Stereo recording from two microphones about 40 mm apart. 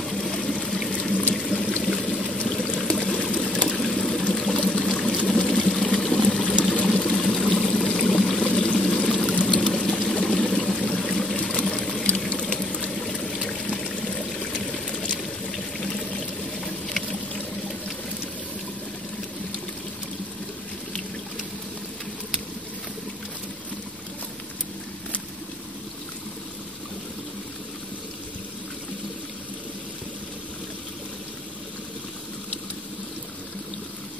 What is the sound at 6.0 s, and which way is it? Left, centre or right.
Water, centre.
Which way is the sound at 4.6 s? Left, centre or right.
Left.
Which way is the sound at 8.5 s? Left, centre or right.
Left.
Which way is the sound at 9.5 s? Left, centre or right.
Left.